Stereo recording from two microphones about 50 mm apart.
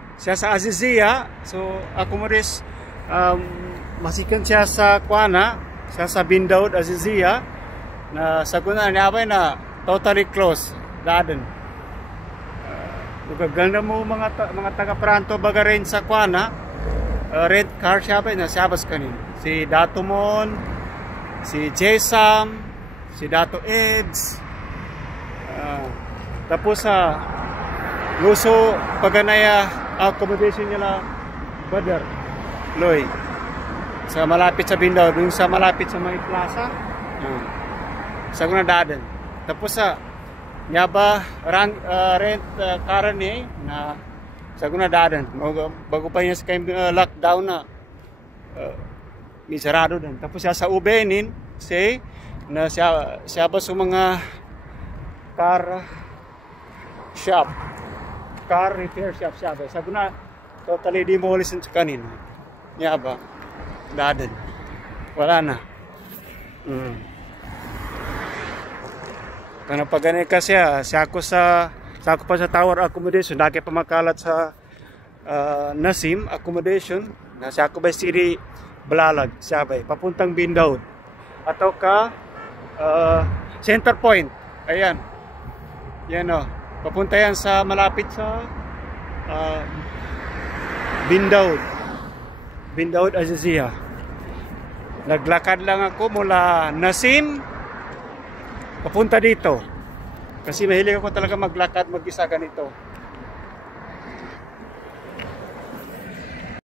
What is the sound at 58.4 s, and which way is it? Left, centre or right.
Speech, centre.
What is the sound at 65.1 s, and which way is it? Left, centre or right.
Speech, right.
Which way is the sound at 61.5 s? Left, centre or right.
Left.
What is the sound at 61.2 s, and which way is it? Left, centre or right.
Speech, centre.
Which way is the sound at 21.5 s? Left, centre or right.
Centre.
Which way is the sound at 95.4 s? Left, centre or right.
Centre.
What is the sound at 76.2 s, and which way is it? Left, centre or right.
Speech, centre.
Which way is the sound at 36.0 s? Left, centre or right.
Right.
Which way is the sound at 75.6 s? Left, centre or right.
Right.